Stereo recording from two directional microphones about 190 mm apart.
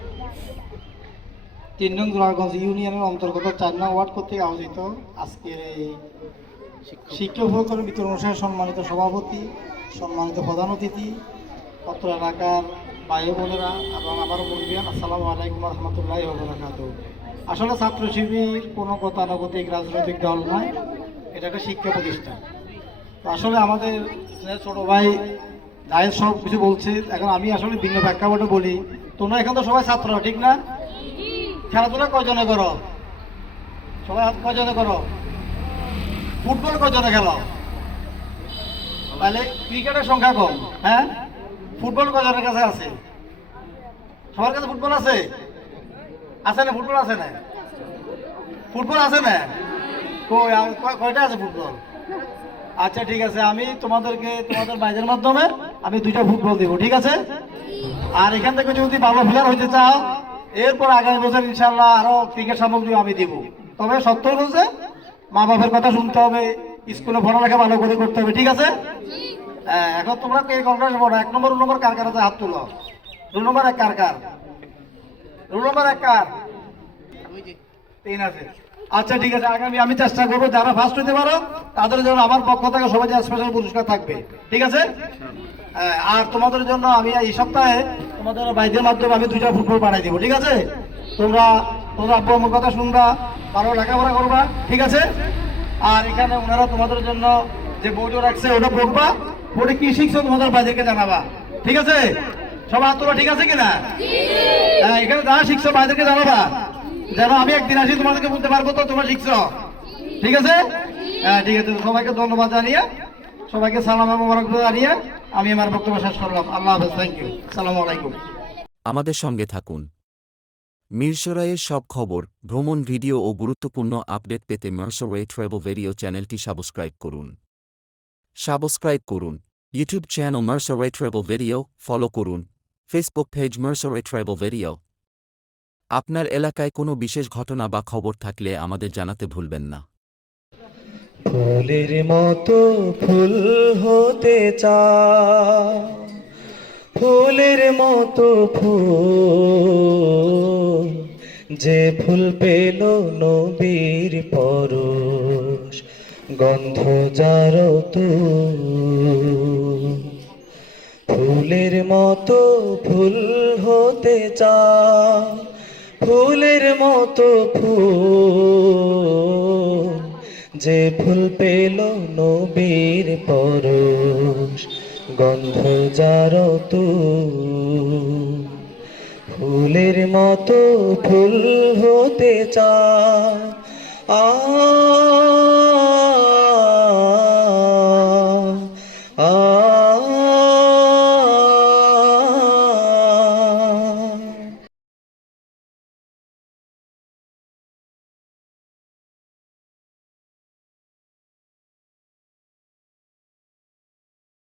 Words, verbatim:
তিন নং জোড়াগঞ্জ ইউনিয়নের অন্তর্গত চার নং ওয়ার্ড কর্তৃক আয়োজিত আজকের এই শিক্ষা উপকরণ বিতরণ অনুষ্ঠানে সম্মানিত সভাপতি, সম্মানিত প্রধান অতিথি, অত্র এলাকার ভাই বোনেরা এবং আমার মুরব্বিয়ান, আসসালামু আলাইকুম রহমতুল্লাহি ওয়া বারাকাতুহু। আসলে ছাত্র শিবির কোনো গতানুগতিক রাজনৈতিক দল নয়, এটা একটা শিক্ষা প্রতিষ্ঠান। তো আসলে আমাদের ছোট ভাই জায়েদ সব কিছু বলছে, এখন আমি আসলে ভিন্ন প্রেক্ষাপটে বলি। তোমরা এখন তো সবাই ছাত্র, ঠিক না? খেলাধুলা কয়জনে করো? সবাই হাত কয়জনে করো? ফুটবল কয়জনে খেলো? তাহলে ক্রিকেটের সংখ্যা কম। হ্যাঁ, ফুটবল কয়জনের কাছে আছে? সবার কাছে ফুটবল আছে? আছে না? ফুটবল আছে না? ফুটবল আছে না? কয়টা আছে ফুটবল? আচ্ছা ঠিক আছে, আমি তোমাদেরকে তোমাদের বাইরের মাধ্যমে আমি দুইটা ফুটবল দেবো, ঠিক আছে? আর এখান থেকে যদি ভালো প্লেয়ার হইতে চাও, এরপর আগামী বছর ইনশাল্লাহ আরো ক্রিকেট সামগ্রী আমি দিব। তবে সত্য হচ্ছে মা বাবার কথা শুনতে হবে, স্কুলে পড়ালেখা ভালো করে করতে হবে, ঠিক আছে? হ্যাঁ, এখন তোমরা এই কনফারেন্স পড়ো। এক নম্বর রুল নম্বর কার কার আছে? হাত তুলো। রুল নম্বর এক কার কার? রুল নম্বর এক কার? তিন আছে। আচ্ছা ঠিক আছে, আগামী আমি চেষ্টা করবো যারা ফার্স্ট হইতে পারো তাদের জন্য আমার পক্ষ থেকে সবাই স্পেশাল পুরস্কার থাকবে, ঠিক আছে? আর তোমাদের জন্য আমি এই সপ্তাহে তোমাদের বাইরের মাধ্যমে আমি দুইটা ফুটবল পাঠাই দেবো, ঠিক আছে? তোমরা তোমরা আব্বু আমার কথা শুনবা, ভালো লেখাপড়া করবা, ঠিক আছে? আর এখানে ওনারা তোমাদের জন্য যে বইটা রাখছে ওটা পড়বা, পড়ে কি শিখছো তোমাদের বাইরেকে জানাবা, ঠিক আছে? সবাই তোমরা ঠিক আছে কিনা? হ্যাঁ, এখানে যা শিখছো বাইরেকে জানাবা, যেন আমি একদিন আসি তোমাদেরকে বলতে পারবো তো তোমরা শিখছো, ঠিক আছে? হ্যাঁ ঠিক আছে, সবাইকে ধন্যবাদ জানিয়ে, সবাইকে সালাম মোবারক জানিয়ে আমি আমার বক্তব্য শেষ করলাম। আল্লাহ হাফেজ, থ্যাংক ইউ, আসসালামু আলাইকুম। আমাদের সঙ্গে থাকুন। মিরসরাইয়ের সব খবর, ভ্রমণ ভিডিও ও গুরুত্বপূর্ণ আপডেট পেতে মিরসরাই ট্রাভেল ভিডিও চ্যানেলটি সাবস্ক্রাইব করুন। সাবস্ক্রাইব করুন YouTube channel Mirsarai travel video, follow করুন Facebook page Mirsarai travel video. আপনার এলাকায় কোনো বিশেষ ঘটনা বা খবর থাকলে আমাদের জানাতে ভুলবেন না। ফুলের মতো ফুল হতে চাই, ফুলের মতো ফুল, যে ফুল পেল নবীর পরশ, গন্ধ যার তুল। ফুলের মতো ফুল হতে চাই, ফুলের মতো ফুল, যে ফুল পেল নবীর পরশ, গন্ধ যার তুল। ফুলের মতো ফুল হতে চাই। আ আ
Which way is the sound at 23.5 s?
15° right (ahead or behind).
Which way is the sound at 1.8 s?
25° right (ahead or behind).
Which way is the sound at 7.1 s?
25° right (ahead or behind).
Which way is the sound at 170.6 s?
50° right (ahead or behind).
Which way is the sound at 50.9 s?
5° left (ahead or behind).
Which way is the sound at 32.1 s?
5° left (ahead or behind).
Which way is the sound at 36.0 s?
35° right (ahead or behind).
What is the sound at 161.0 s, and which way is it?
Mantra, 50° right (ahead or behind).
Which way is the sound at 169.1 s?
50° right (ahead or behind).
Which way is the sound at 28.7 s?
5° left (ahead or behind).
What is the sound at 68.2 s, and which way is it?
A man's voice, 15° right (ahead or behind).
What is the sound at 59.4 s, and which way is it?
A man's voice, 15° right (ahead or behind).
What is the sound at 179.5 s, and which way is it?
Mantra, 45° right (ahead or behind).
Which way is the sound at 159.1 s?
45° right (ahead or behind).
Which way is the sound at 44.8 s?
15° right (ahead or behind).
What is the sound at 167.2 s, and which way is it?
Mantra, 50° right (ahead or behind).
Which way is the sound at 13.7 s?
15° right (ahead or behind).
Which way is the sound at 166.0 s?
45° right (ahead or behind).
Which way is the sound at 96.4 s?
15° right (ahead or behind).